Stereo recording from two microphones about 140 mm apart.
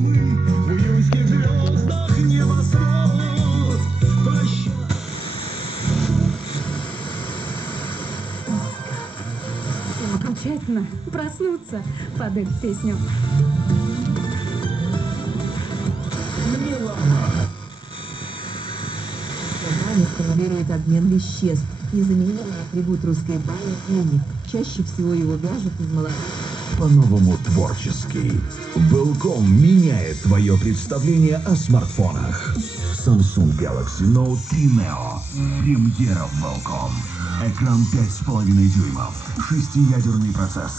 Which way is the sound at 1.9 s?
50° right (ahead or behind).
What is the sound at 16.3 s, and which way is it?
Wild animals, 35° left (ahead or behind).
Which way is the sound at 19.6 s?
35° left (ahead or behind).